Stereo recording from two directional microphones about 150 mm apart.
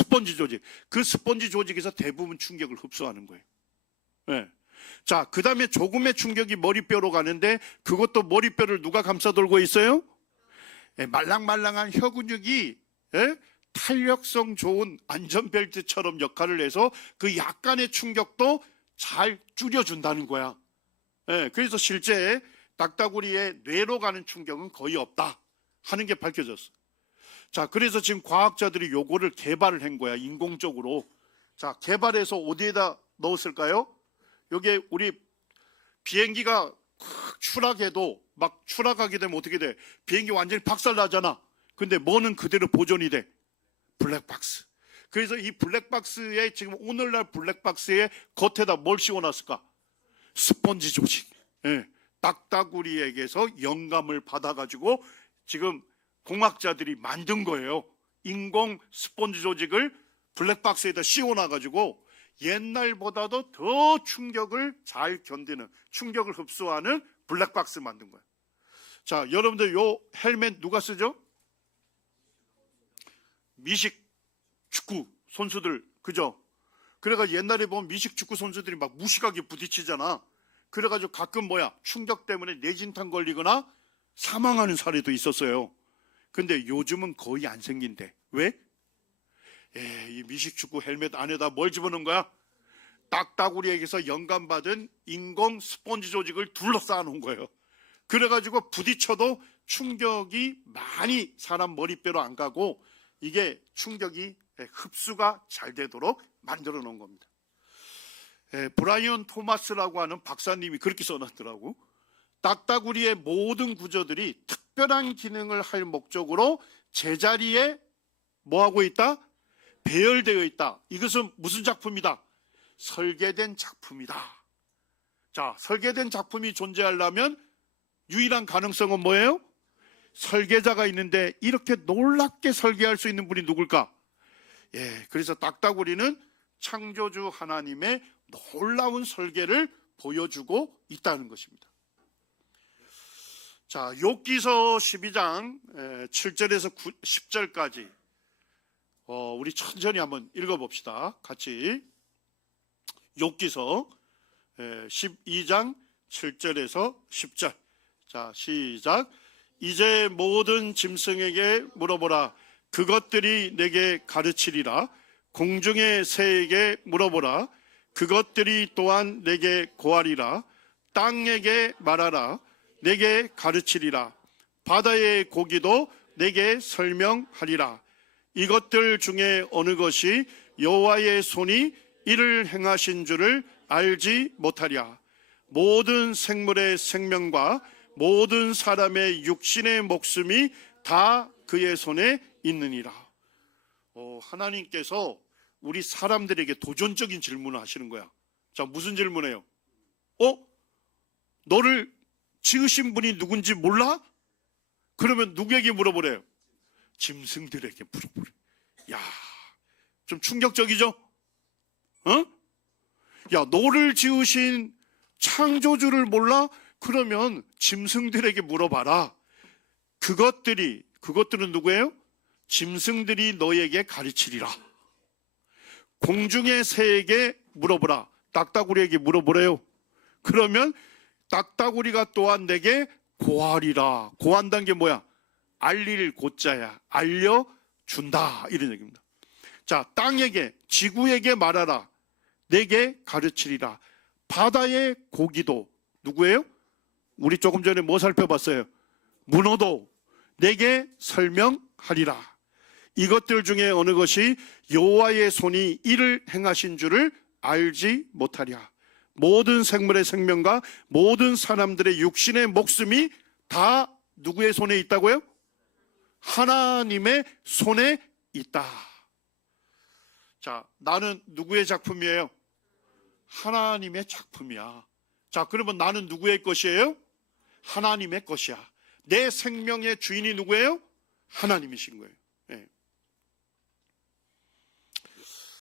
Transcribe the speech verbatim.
스펀지 조직. 그 스펀지 조직에서 대부분 충격을 흡수하는 거예요. 네. 자, 그 다음에 조금의 충격이 머리뼈로 가는데 그것도 머리뼈를 누가 감싸돌고 있어요? 네, 말랑말랑한 혀 근육이 네? 탄력성 좋은 안전벨트처럼 역할을 해서 그 약간의 충격도 잘 줄여준다는 거야. 네, 그래서 실제 딱따구리의 뇌로 가는 충격은 거의 없다 하는 게 밝혀졌어. 자, 그래서 지금 과학자들이 요거를 개발을 한 거야, 인공적으로. 자, 개발해서 어디에다 넣었을까요? 여기에 우리 비행기가 추락해도 막 추락하게 되면 어떻게 돼? 비행기 완전히 박살나잖아. 근데 뭐는 그대로 보존이 돼? 블랙박스. 그래서 이 블랙박스에 지금 오늘날 블랙박스의 겉에다 뭘 씌워놨을까? 스펀지 조직. 예, 딱따구리에게서 영감을 받아가지고 지금 공학자들이 만든 거예요. 인공 스펀지 조직을 블랙박스에다 씌워놔가지고 옛날보다도 더 충격을 잘 견디는, 충격을 흡수하는 블랙박스 만든 거예요. 자, 여러분들 요 헬멧 누가 쓰죠? 미식 축구 선수들, 그죠? 그래가지고 옛날에 보면 미식 축구 선수들이 막 무식하게 부딪히잖아. 그래가지고 가끔 뭐야, 충격 때문에 뇌진탕 걸리거나 사망하는 사례도 있었어요. 근데 요즘은 거의 안 생긴대. 왜? 에, 이 미식축구 헬멧 안에다 뭘 집어넣은 거야? 딱따구리에게서 영감받은 인공 스펀지 조직을 둘러싸 놓은 거예요. 그래가지고 부딪혀도 충격이 많이 사람 머리뼈로 안 가고 이게 충격이 흡수가 잘 되도록 만들어 놓은 겁니다. 에, 브라이언 토마스라고 하는 박사님이 그렇게 써놨더라고. 딱따구리의 모든 구조들이 특별한 기능을 할 목적으로 제자리에 뭐하고 있다? 배열되어 있다. 이것은 무슨 작품이다? 설계된 작품이다. 자, 설계된 작품이 존재하려면 유일한 가능성은 뭐예요? 설계자가 있는데 이렇게 놀랍게 설계할 수 있는 분이 누굴까? 예, 그래서 딱따구리는 창조주 하나님의 놀라운 설계를 보여주고 있다는 것입니다. 자, 욥기서 십이 장 칠 절에서 십 절까지 어, 우리 천천히 한번 읽어봅시다. 같이. 욥기서 십이 장 칠 절에서 십 절. 자, 시작. 이제 모든 짐승에게 물어보라. 그것들이 내게 가르치리라. 공중의 새에게 물어보라. 그것들이 또한 내게 고하리라. 땅에게 말하라. 내게 가르치리라. 바다의 고기도 내게 설명하리라. 이것들 중에 어느 것이 여호와의 손이 이를 행하신 줄을 알지 못하랴. 모든 생물의 생명과 모든 사람의 육신의 목숨이 다 그의 손에 있느니라. 어, 하나님께서 우리 사람들에게 도전적인 질문을 하시는 거야. 자, 무슨 질문이에요? 어? 너를 지으신 분이 누군지 몰라? 그러면 누구에게 물어보래요? 짐승들에게 물어보래. 야, 좀 충격적이죠? 어? 야, 너를 지으신 창조주를 몰라? 그러면 짐승들에게 물어봐라. 그것들이, 그것들은 누구예요? 짐승들이 너에게 가르치리라. 공중의 새에게 물어보라. 딱따구리에게 물어보래요. 그러면 딱따구리가 또한 내게 고하리라. 고한다는 게 뭐야? 알릴 고자야. 알려준다. 이런 얘기입니다. 자, 땅에게, 지구에게 말하라. 내게 가르치리라. 바다의 고기도 누구예요? 우리 조금 전에 뭐 살펴봤어요? 문어도 내게 설명하리라. 이것들 중에 어느 것이 여호와의 손이 이를 행하신 줄을 알지 못하랴. 모든 생물의 생명과 모든 사람들의 육신의 목숨이 다 누구의 손에 있다고요? 하나님의 손에 있다. 자, 나는 누구의 작품이에요? 하나님의 작품이야. 자, 그러면 나는 누구의 것이에요? 하나님의 것이야. 내 생명의 주인이 누구예요? 하나님이신 거예요. 네.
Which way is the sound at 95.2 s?
25° left (ahead or behind).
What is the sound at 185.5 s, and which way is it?
A man's voice, 80° left.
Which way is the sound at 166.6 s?
80° left.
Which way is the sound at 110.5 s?
65° left (ahead or behind).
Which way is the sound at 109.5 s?
15° right (ahead or behind).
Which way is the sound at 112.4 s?
40° left (ahead or behind).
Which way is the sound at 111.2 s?
25° left (ahead or behind).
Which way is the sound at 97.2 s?
65° left (ahead or behind).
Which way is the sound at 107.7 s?
45° left (ahead or behind).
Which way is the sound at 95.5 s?
10° left (ahead or behind).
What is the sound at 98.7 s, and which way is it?
Speech, 60° left (ahead or behind).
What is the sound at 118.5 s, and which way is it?
Speech, 65° left (ahead or behind).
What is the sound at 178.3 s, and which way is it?
A man's voice, 80° left.